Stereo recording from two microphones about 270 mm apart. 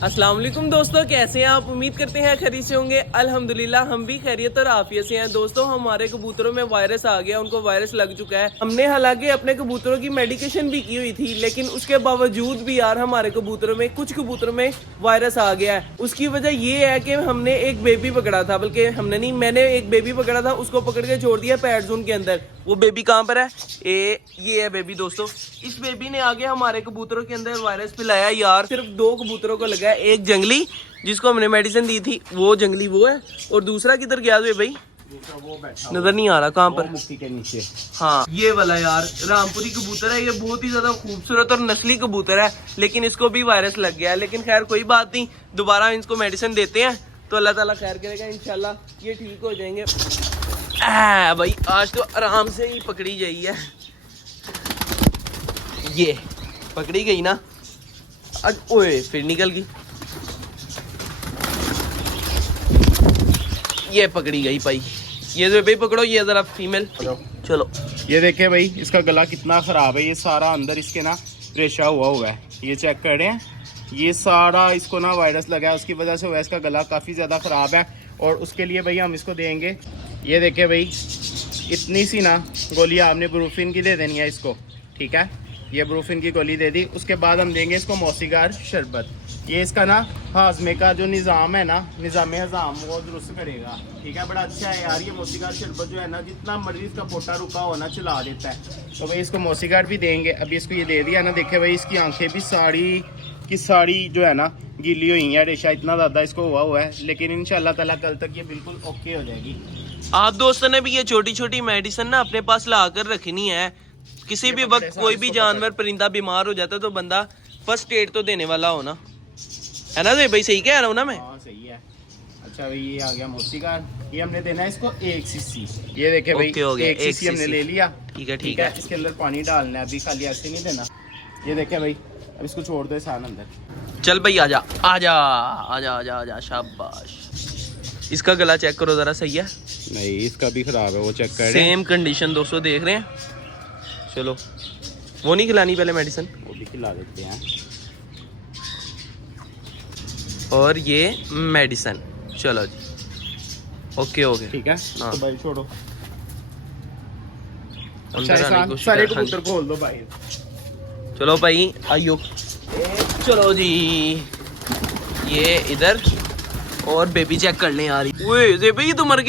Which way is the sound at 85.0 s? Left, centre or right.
Left.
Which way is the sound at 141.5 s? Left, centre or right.
Centre.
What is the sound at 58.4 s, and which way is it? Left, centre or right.
Speech, centre.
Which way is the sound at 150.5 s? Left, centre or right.
Centre.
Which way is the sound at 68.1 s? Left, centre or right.
Right.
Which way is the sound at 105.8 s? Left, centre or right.
Left.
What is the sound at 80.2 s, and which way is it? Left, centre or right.
Speech, left.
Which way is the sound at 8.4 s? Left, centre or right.
Centre.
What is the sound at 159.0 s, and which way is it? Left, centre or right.
Speech, centre.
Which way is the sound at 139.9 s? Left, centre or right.
Left.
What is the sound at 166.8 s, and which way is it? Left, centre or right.
Speech, centre.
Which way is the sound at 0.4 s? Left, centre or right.
Centre.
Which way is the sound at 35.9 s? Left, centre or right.
Centre.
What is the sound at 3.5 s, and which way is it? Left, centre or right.
Speech, centre.